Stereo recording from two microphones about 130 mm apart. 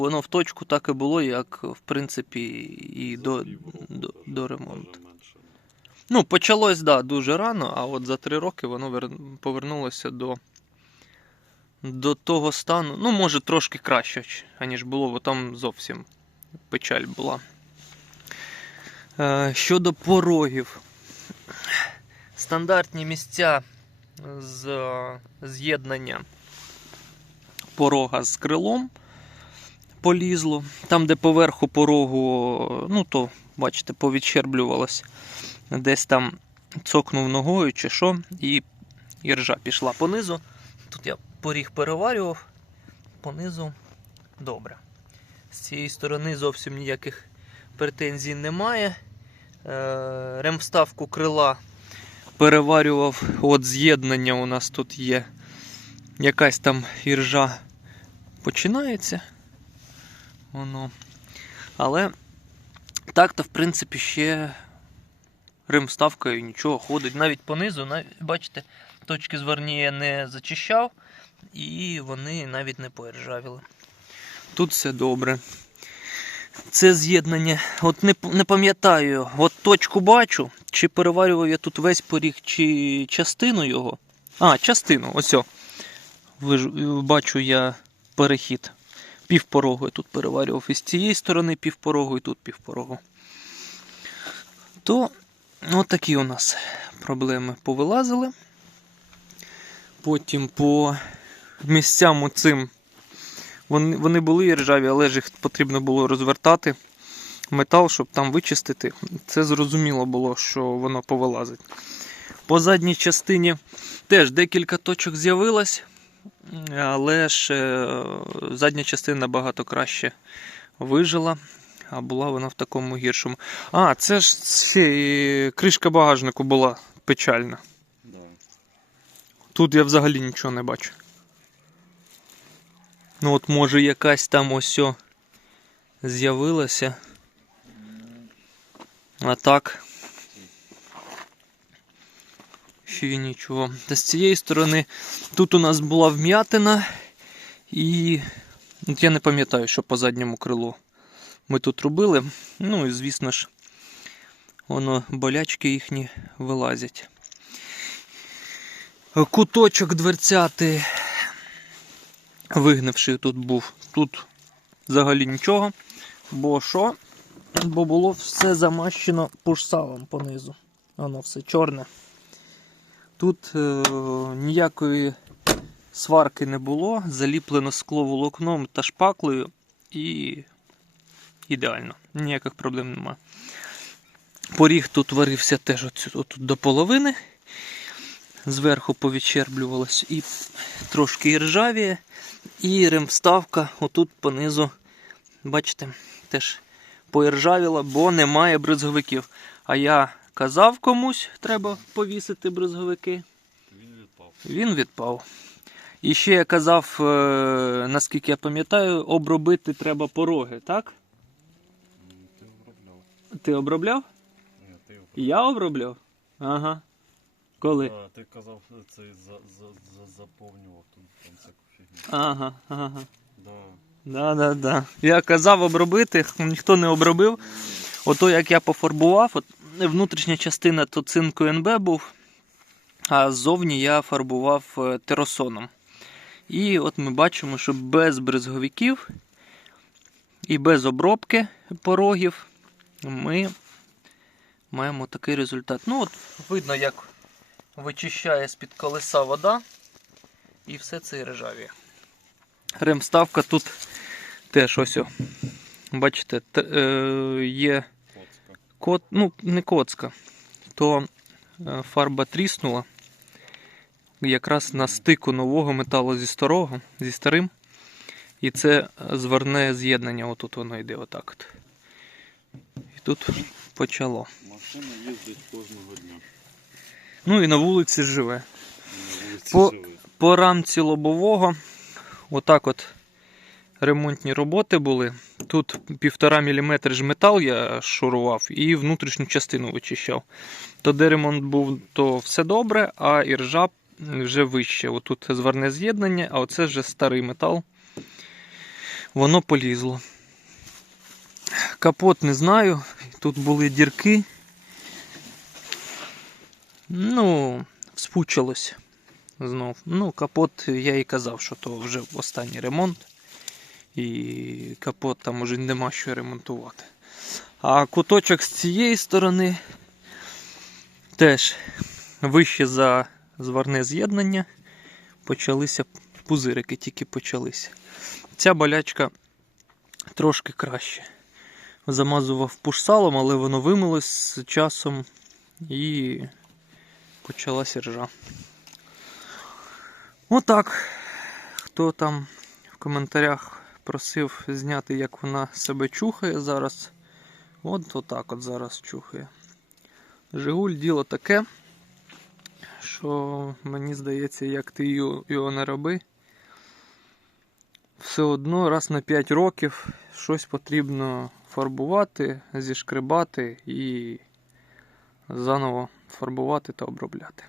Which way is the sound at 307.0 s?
Centre (ahead or behind).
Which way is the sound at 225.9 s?
15° right (ahead or behind).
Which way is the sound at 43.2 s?
20° left (ahead or behind).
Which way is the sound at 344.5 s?
10° right (ahead or behind).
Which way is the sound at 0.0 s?
5° left (ahead or behind).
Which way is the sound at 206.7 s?
25° right (ahead or behind).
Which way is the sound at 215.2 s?
50° right (ahead or behind).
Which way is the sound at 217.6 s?
60° right (ahead or behind).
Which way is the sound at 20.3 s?
20° right (ahead or behind).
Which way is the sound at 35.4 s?
20° right (ahead or behind).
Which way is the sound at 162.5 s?
25° right (ahead or behind).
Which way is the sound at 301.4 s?
5° right (ahead or behind).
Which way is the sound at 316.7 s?
Centre (ahead or behind).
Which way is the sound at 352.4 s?
Centre (ahead or behind).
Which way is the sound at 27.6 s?
Centre (ahead or behind).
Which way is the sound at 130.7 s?
Centre (ahead or behind).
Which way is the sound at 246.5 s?
10° left (ahead or behind).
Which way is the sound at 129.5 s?
10° left (ahead or behind).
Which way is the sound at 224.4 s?
35° right (ahead or behind).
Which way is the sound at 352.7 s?
10° right (ahead or behind).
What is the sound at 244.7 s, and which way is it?
Speech, 5° right (ahead or behind).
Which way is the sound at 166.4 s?
15° left (ahead or behind).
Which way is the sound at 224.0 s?
50° right (ahead or behind).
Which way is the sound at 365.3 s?
10° right (ahead or behind).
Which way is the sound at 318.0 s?
15° right (ahead or behind).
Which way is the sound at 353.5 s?
20° right (ahead or behind).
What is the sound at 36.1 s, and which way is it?
Speech, 25° right (ahead or behind).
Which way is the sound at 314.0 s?
5° right (ahead or behind).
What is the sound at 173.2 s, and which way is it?
Speech, 20° left (ahead or behind).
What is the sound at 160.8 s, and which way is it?
Wheeze, 15° right (ahead or behind).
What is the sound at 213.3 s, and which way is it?
Speech, 55° right (ahead or behind).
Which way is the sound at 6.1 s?
Centre (ahead or behind).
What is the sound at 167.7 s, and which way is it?
Speech, 40° left (ahead or behind).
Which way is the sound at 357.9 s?
Centre (ahead or behind).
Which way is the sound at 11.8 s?
Centre (ahead or behind).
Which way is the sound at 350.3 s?
10° right (ahead or behind).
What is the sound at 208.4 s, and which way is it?
Speech, 45° right (ahead or behind).